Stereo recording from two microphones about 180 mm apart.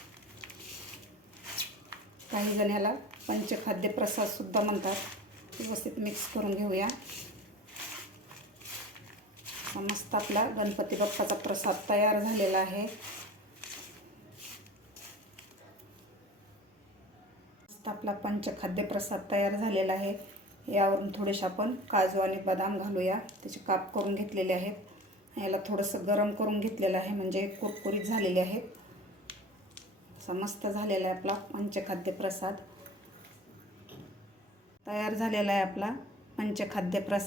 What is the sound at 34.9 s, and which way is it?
Speech, centre (ahead or behind).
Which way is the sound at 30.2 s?
40° right (ahead or behind).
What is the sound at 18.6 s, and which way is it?
A woman's voice, 30° right (ahead or behind).